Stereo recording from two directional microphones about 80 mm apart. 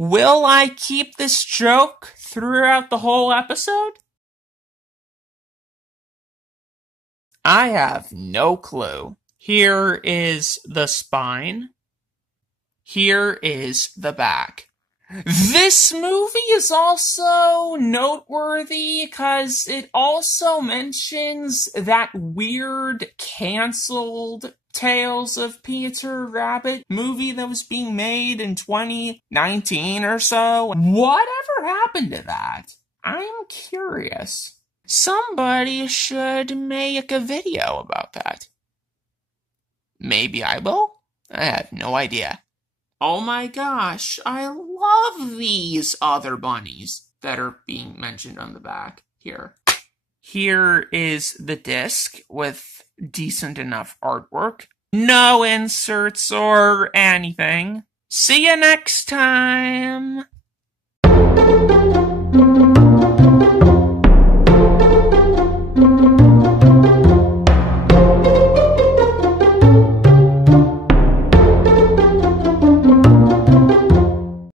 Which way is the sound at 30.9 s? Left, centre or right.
Left.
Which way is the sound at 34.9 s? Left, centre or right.
Centre.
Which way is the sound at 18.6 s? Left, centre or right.
Left.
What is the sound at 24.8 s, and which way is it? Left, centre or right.
Speech, left.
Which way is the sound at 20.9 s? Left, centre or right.
Left.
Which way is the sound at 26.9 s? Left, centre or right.
Left.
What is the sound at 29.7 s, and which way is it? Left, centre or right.
Speech, centre.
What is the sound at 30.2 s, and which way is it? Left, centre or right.
Speech, left.